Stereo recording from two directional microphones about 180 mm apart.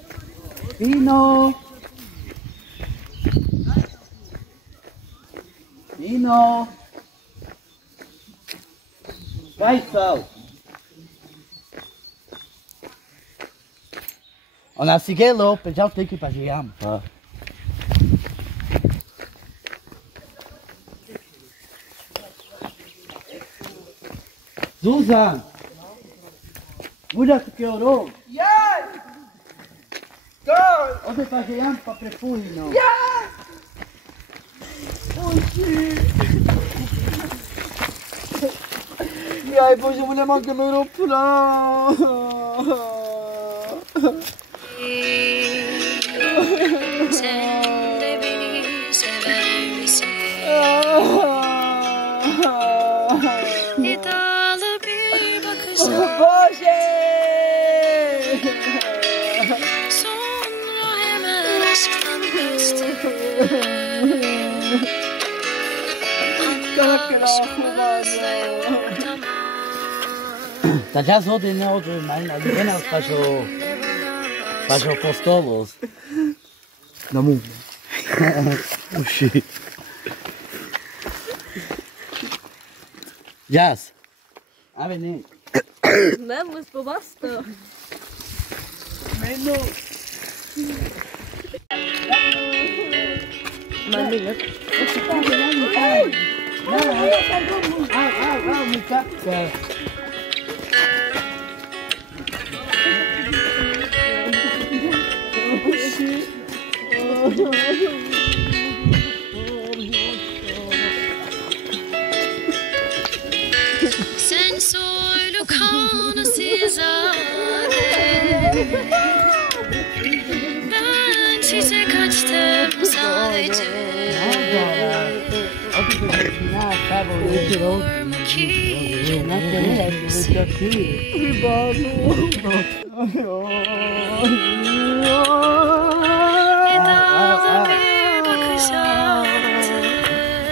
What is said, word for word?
Nino! Nino! Faisal! On a sigelo, pensavo che facciamo. Ah. Susan! Muda che oro! Yes! Go! Onde facciamo para prefuino? Yes! Ai, poi se vogliamo anche noi rompere. Boże! Sonra hemen aşktan kaçtı. Ta già so di no, ma non è faccio faccio costolos. Na mu. Usci. Jas. A veni. Vamos po basta. Meno. Mandinga. Ai, ai, ai, mi cacca. Sen soylu kanısız alem. Ben size kaçtım sadece. Ki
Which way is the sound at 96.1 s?
35° right (ahead or behind).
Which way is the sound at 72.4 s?
Centre (ahead or behind).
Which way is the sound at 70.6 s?
30° left (ahead or behind).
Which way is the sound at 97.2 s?
35° right (ahead or behind).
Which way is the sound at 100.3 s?
20° right (ahead or behind).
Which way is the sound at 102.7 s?
10° right (ahead or behind).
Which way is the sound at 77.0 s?
55° right (ahead or behind).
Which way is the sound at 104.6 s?
35° right (ahead or behind).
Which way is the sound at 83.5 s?
45° left (ahead or behind).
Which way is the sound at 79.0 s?
50° left (ahead or behind).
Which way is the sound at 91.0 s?
25° right (ahead or behind).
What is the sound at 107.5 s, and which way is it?
Music, 40° right (ahead or behind).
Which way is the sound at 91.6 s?
35° right (ahead or behind).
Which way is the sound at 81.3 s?
25° right (ahead or behind).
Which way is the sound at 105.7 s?
50° right (ahead or behind).